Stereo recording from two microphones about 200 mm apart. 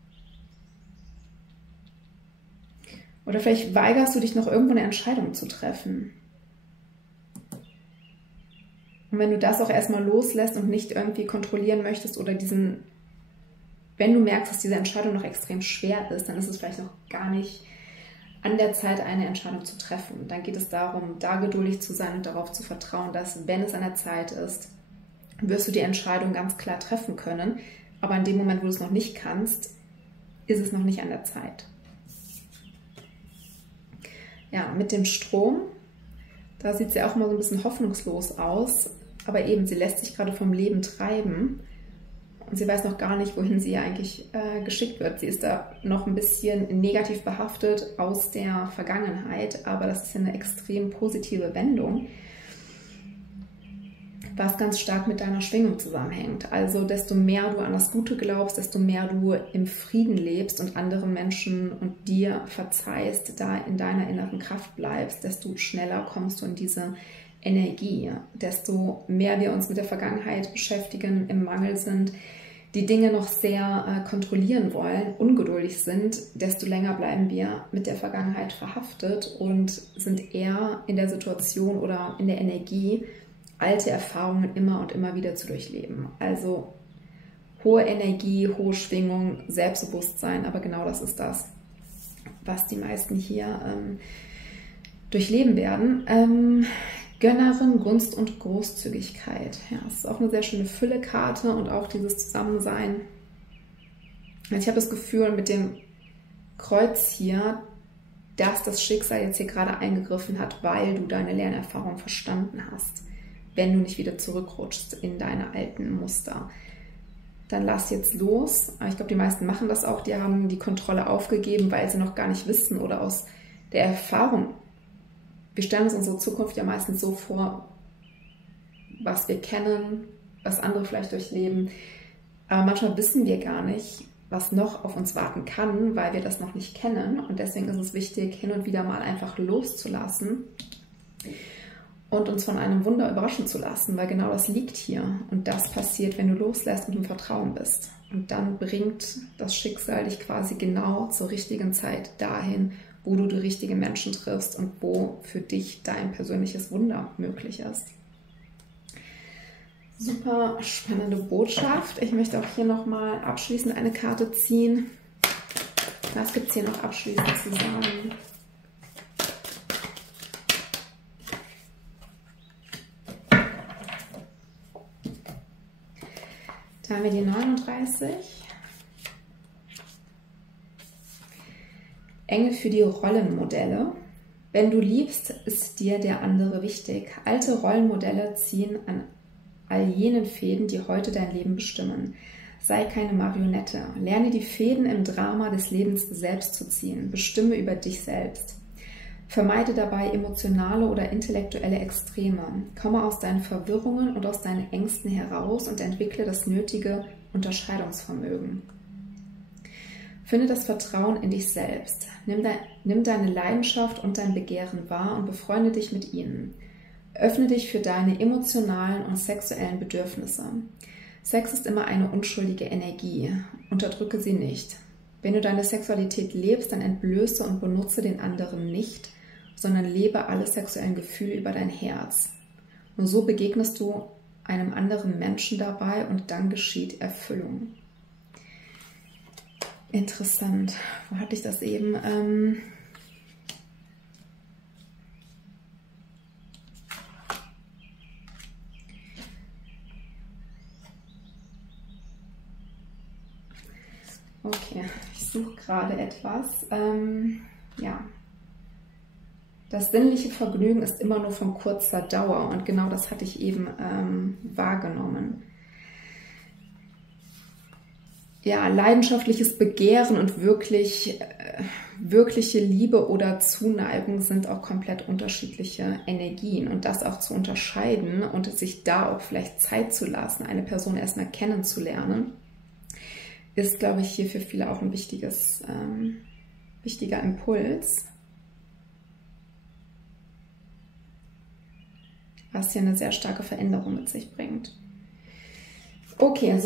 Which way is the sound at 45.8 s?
45° right (ahead or behind).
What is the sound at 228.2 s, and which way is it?
Speech, 50° right (ahead or behind).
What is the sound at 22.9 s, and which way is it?
Speech, 50° right (ahead or behind).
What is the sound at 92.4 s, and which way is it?
Speech, 45° right (ahead or behind).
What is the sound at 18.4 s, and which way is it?
A woman's voice, 50° right (ahead or behind).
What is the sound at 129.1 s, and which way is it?
Speech, 50° right (ahead or behind).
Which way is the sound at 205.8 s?
45° right (ahead or behind).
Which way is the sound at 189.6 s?
50° right (ahead or behind).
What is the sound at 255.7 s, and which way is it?
Speech, 45° right (ahead or behind).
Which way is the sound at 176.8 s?
45° right (ahead or behind).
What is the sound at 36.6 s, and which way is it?
Speech, 45° right (ahead or behind).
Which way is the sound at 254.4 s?
45° right (ahead or behind).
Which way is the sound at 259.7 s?
45° right (ahead or behind).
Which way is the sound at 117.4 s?
45° right (ahead or behind).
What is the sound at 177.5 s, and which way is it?
Speech, 45° right (ahead or behind).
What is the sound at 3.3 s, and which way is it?
A woman's voice, 45° right (ahead or behind).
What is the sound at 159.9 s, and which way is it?
Speech, 45° right (ahead or behind).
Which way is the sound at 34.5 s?
45° right (ahead or behind).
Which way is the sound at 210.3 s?
50° right (ahead or behind).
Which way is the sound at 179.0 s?
30° right (ahead or behind).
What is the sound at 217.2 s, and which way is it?
Speech, 50° right (ahead or behind).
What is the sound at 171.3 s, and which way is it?
Chopping, 35° right (ahead or behind).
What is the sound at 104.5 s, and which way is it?
Speech, 45° right (ahead or behind).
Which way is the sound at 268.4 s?
45° right (ahead or behind).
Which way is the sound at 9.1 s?
45° right (ahead or behind).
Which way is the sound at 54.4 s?
45° right (ahead or behind).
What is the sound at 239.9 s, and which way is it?
Speech, 45° right (ahead or behind).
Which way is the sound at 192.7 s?
45° right (ahead or behind).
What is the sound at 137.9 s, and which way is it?
Speech, 50° right (ahead or behind).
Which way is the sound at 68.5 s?
50° right (ahead or behind).